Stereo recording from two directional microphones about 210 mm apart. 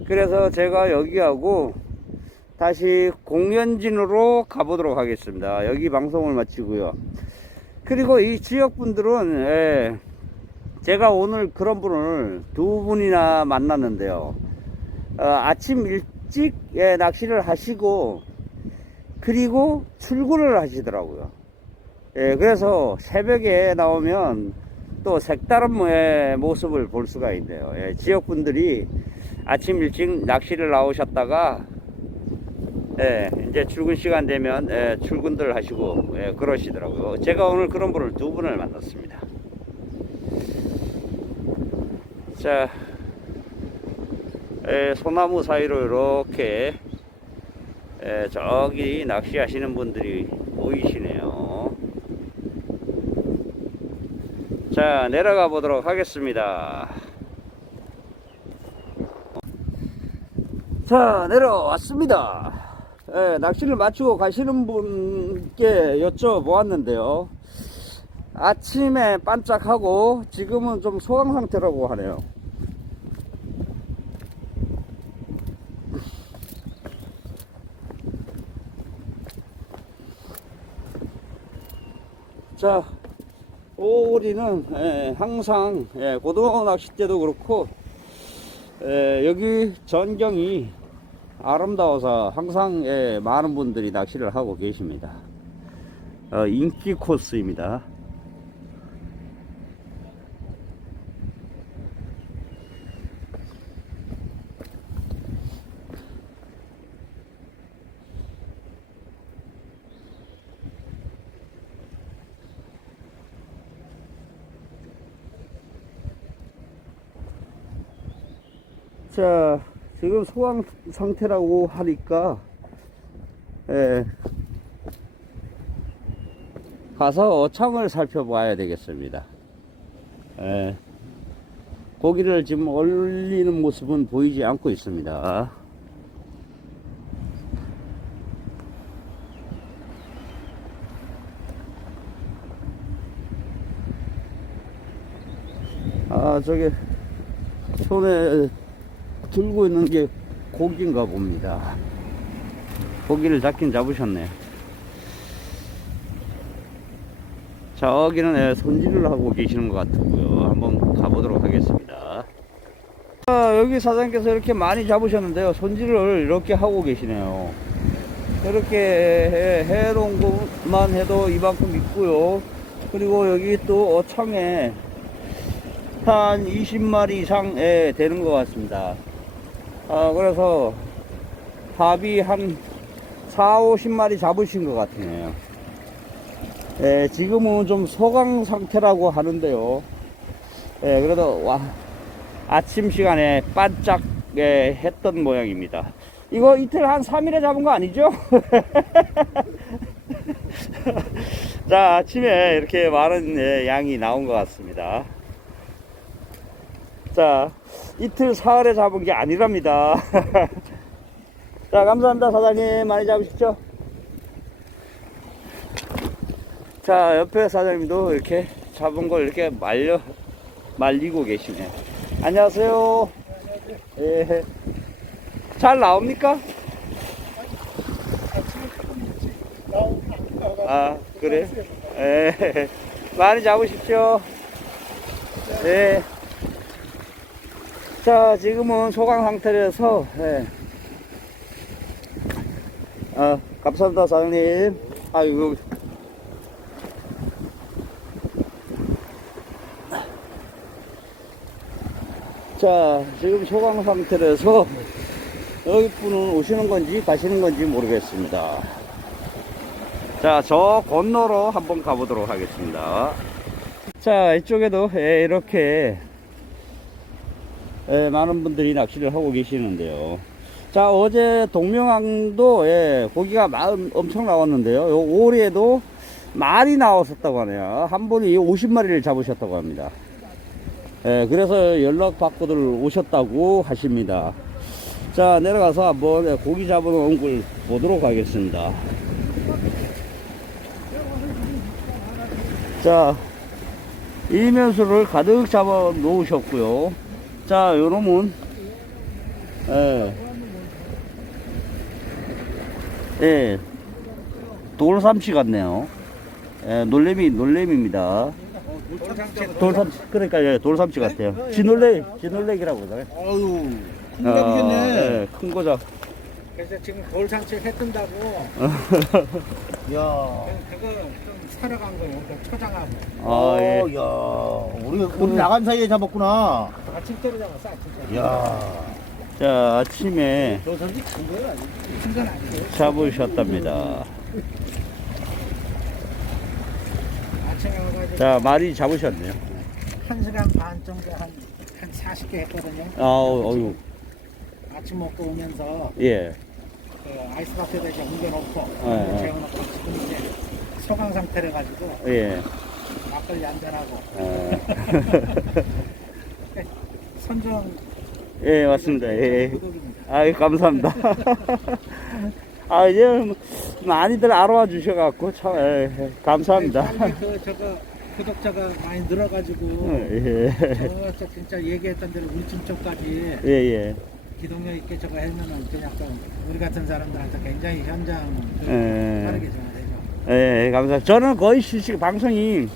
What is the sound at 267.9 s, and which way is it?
Speech, 20° right (ahead or behind).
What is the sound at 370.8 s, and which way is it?
Speech, 50° left (ahead or behind).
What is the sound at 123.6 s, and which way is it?
Speech, 15° right (ahead or behind).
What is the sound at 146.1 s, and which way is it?
Speech, 20° right (ahead or behind).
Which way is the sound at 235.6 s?
5° right (ahead or behind).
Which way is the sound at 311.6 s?
10° left (ahead or behind).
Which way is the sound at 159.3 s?
Centre (ahead or behind).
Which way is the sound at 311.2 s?
5° right (ahead or behind).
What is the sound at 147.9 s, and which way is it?
Speech, 20° right (ahead or behind).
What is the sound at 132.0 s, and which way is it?
Speech, 20° right (ahead or behind).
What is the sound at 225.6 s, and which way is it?
Speech, 5° right (ahead or behind).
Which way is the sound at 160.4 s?
Centre (ahead or behind).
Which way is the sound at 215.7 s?
5° right (ahead or behind).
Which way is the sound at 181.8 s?
10° right (ahead or behind).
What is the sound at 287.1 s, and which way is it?
Speech, 35° right (ahead or behind).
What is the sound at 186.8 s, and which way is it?
Speech, 15° right (ahead or behind).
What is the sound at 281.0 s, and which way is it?
Speech, 20° right (ahead or behind).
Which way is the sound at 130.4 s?
25° right (ahead or behind).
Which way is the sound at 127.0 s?
25° right (ahead or behind).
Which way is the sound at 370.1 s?
5° right (ahead or behind).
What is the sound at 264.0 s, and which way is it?
Speech, centre (ahead or behind).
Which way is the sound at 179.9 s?
5° right (ahead or behind).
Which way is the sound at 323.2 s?
Centre (ahead or behind).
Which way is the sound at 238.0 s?
10° left (ahead or behind).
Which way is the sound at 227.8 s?
20° right (ahead or behind).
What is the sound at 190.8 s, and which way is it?
Speech, 20° right (ahead or behind).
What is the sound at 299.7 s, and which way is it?
Speech, 25° right (ahead or behind).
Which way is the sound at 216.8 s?
10° right (ahead or behind).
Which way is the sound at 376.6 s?
50° left (ahead or behind).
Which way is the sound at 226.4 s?
35° right (ahead or behind).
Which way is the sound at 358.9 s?
5° right (ahead or behind).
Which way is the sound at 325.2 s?
10° right (ahead or behind).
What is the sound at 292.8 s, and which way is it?
Speech, 15° right (ahead or behind).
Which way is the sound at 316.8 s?
50° left (ahead or behind).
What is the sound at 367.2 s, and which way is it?
Speech, 50° left (ahead or behind).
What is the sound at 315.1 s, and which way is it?
Speech, 5° right (ahead or behind).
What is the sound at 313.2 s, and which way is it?
Speech, 35° left (ahead or behind).